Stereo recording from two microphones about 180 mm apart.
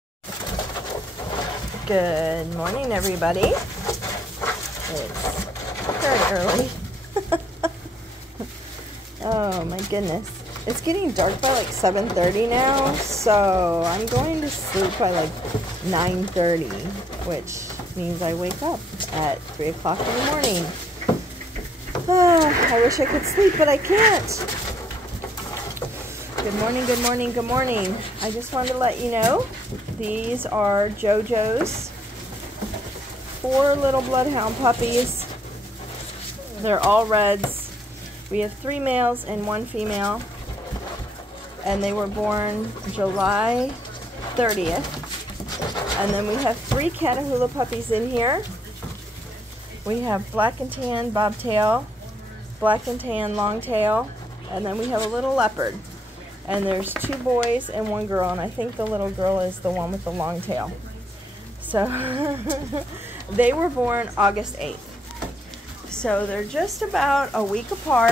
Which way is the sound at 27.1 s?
15° right (ahead or behind).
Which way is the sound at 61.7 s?
10° right (ahead or behind).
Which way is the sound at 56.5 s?
10° right (ahead or behind).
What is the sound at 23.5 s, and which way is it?
Speech, 15° right (ahead or behind).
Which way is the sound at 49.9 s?
15° right (ahead or behind).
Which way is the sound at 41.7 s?
Centre (ahead or behind).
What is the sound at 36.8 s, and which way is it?
Speech, 10° right (ahead or behind).